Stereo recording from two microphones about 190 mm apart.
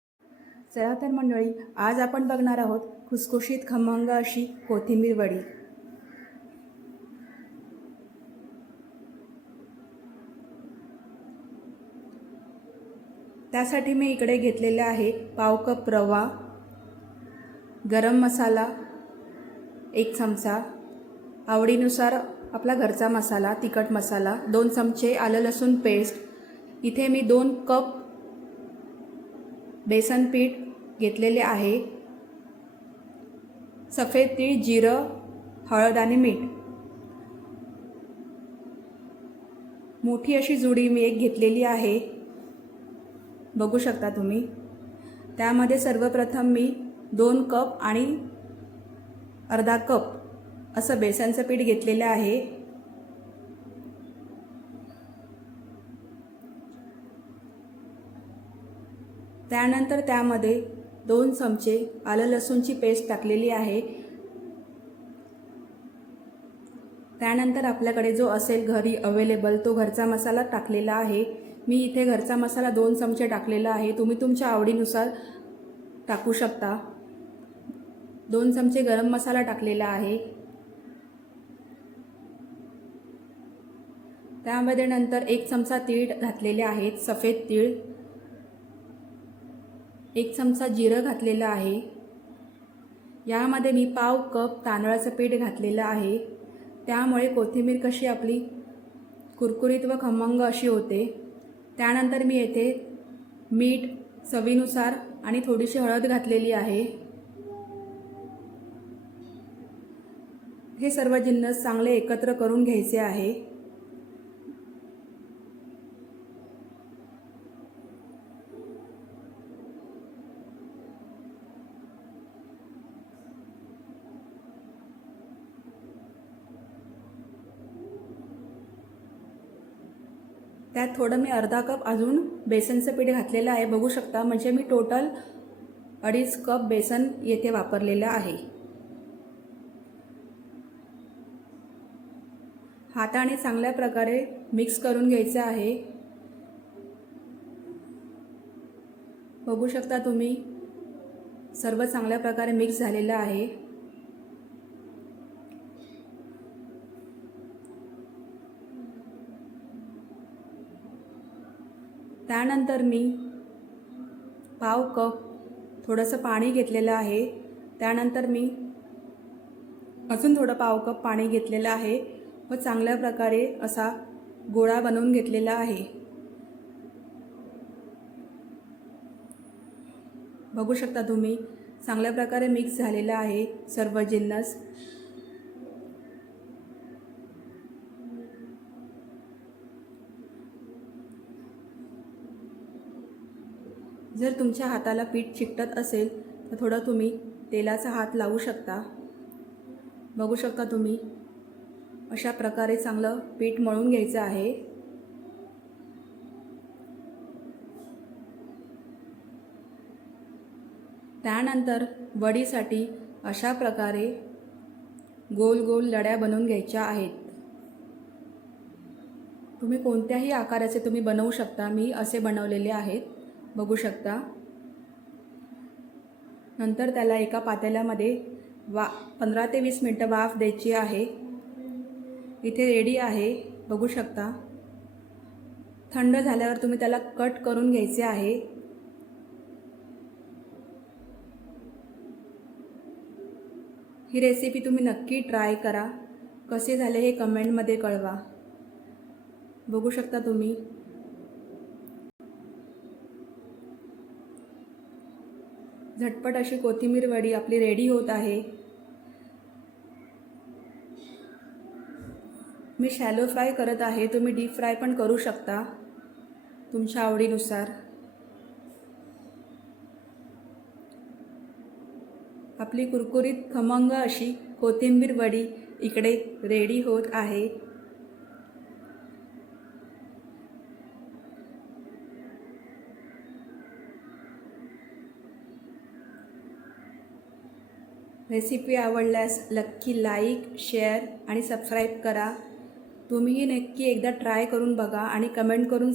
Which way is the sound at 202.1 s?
10° right (ahead or behind).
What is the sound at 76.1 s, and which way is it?
A woman's voice, 15° right (ahead or behind).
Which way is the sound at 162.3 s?
5° right (ahead or behind).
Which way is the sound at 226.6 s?
10° right (ahead or behind).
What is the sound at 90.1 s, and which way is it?
A woman's voice, 5° right (ahead or behind).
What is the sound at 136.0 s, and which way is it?
A woman's voice, 10° right (ahead or behind).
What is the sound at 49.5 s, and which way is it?
A woman's voice, 15° right (ahead or behind).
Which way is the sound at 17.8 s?
15° right (ahead or behind).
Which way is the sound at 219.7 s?
5° right (ahead or behind).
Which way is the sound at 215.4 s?
5° right (ahead or behind).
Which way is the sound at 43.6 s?
10° right (ahead or behind).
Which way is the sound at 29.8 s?
10° right (ahead or behind).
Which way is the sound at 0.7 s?
20° right (ahead or behind).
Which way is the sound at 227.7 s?
10° right (ahead or behind).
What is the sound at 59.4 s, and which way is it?
A woman's voice, 10° right (ahead or behind).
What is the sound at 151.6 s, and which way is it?
A woman's voice, 10° right (ahead or behind).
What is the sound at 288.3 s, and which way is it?
A woman's voice, 5° right (ahead or behind).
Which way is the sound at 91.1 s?
10° right (ahead or behind).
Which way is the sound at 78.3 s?
10° right (ahead or behind).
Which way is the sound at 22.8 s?
20° right (ahead or behind).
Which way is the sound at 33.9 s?
5° right (ahead or behind).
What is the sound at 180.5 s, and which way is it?
A woman's voice, 5° right (ahead or behind).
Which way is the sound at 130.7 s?
15° right (ahead or behind).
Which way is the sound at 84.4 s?
10° right (ahead or behind).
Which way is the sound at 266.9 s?
10° right (ahead or behind).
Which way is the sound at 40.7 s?
10° right (ahead or behind).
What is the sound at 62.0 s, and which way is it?
A woman's voice, 15° right (ahead or behind).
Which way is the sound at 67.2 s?
10° right (ahead or behind).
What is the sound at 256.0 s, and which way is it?
A woman's voice, 10° right (ahead or behind).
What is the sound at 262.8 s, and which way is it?
A woman's voice, 15° right (ahead or behind).